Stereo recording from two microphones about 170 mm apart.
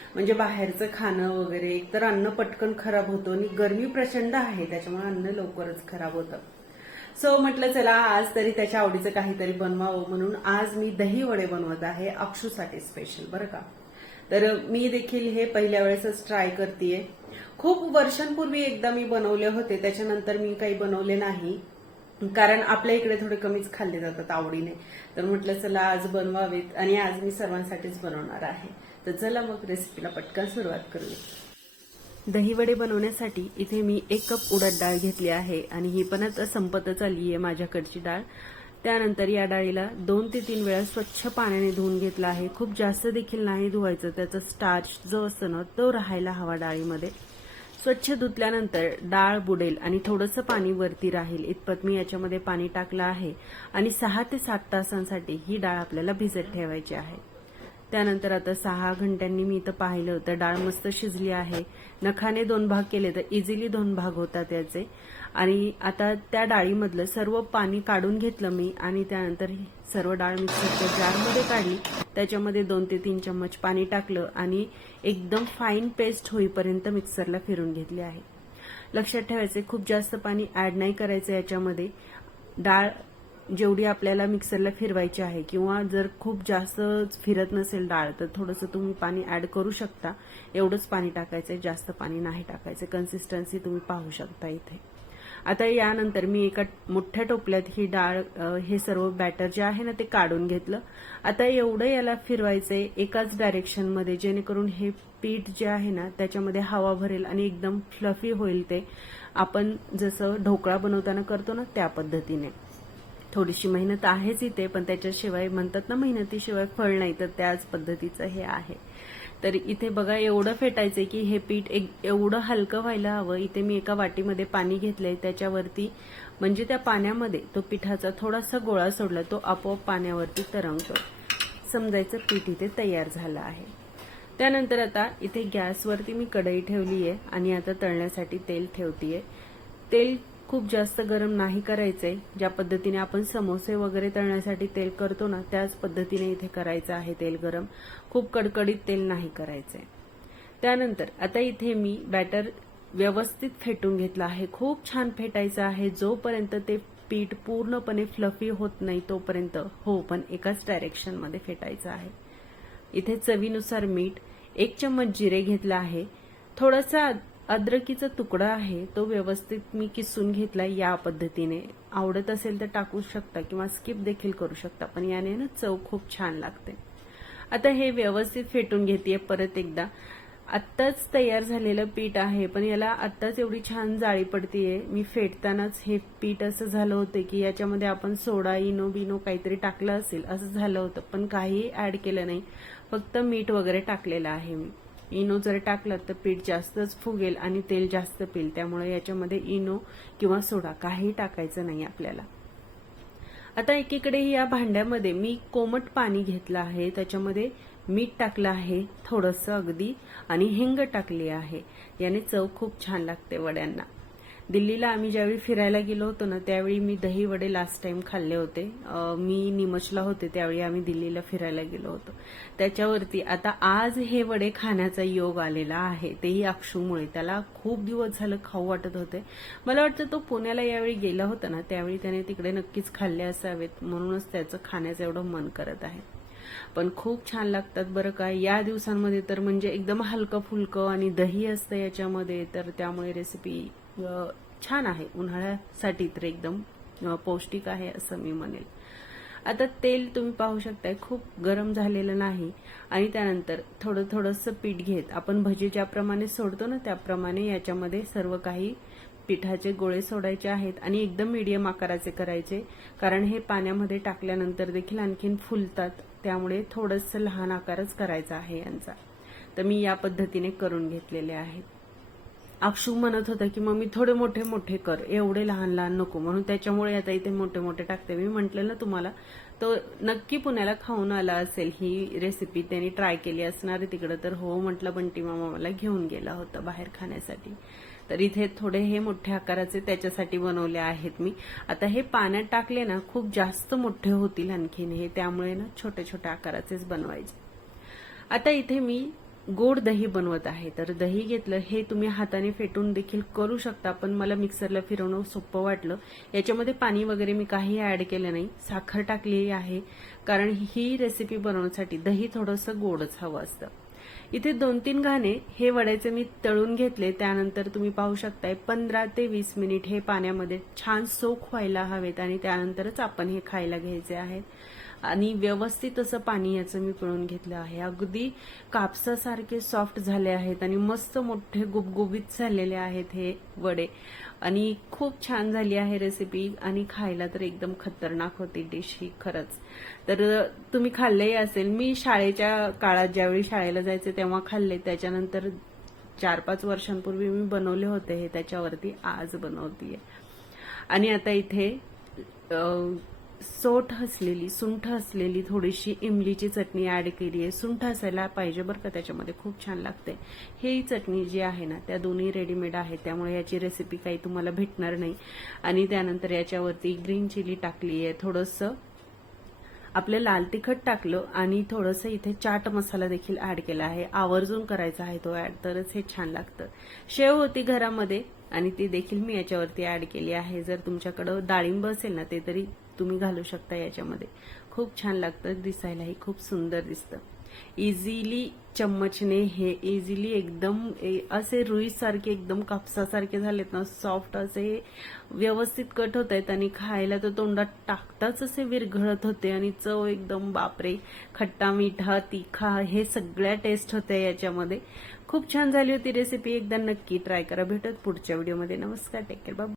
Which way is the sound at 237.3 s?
10° left (ahead or behind).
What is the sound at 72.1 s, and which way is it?
A woman's voice, 10° left (ahead or behind).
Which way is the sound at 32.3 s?
15° left (ahead or behind).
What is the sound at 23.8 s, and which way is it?
A woman's voice, 15° right (ahead or behind).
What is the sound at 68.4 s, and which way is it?
A woman's voice, 10° left (ahead or behind).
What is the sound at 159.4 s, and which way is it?
A woman's voice, 10° left (ahead or behind).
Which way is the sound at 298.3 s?
5° left (ahead or behind).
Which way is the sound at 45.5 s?
10° left (ahead or behind).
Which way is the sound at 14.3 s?
15° right (ahead or behind).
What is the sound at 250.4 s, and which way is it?
A woman's voice, 10° left (ahead or behind).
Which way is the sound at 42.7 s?
10° left (ahead or behind).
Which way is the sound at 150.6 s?
10° left (ahead or behind).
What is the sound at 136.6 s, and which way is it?
A woman's voice, 15° left (ahead or behind).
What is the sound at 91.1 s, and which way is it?
A woman's voice, 15° left (ahead or behind).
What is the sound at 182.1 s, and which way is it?
A woman's voice, 10° left (ahead or behind).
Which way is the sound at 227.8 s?
10° left (ahead or behind).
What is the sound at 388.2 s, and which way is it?
Speech, 5° left (ahead or behind).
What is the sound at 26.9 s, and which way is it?
A woman's voice, 10° right (ahead or behind).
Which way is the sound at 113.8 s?
10° left (ahead or behind).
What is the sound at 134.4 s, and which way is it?
Speech, 10° left (ahead or behind).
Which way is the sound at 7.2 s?
15° right (ahead or behind).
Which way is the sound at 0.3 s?
15° right (ahead or behind).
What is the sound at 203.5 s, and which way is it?
A woman's voice, 10° left (ahead or behind).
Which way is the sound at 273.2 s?
10° left (ahead or behind).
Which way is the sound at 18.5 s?
15° right (ahead or behind).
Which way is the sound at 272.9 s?
10° left (ahead or behind).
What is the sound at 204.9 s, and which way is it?
A woman's voice, 10° left (ahead or behind).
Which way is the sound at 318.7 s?
10° left (ahead or behind).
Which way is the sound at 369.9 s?
10° left (ahead or behind).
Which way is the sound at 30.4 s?
20° right (ahead or behind).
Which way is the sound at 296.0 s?
10° left (ahead or behind).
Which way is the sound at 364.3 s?
10° left (ahead or behind).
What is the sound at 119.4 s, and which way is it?
Speech, 10° left (ahead or behind).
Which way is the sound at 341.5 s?
5° left (ahead or behind).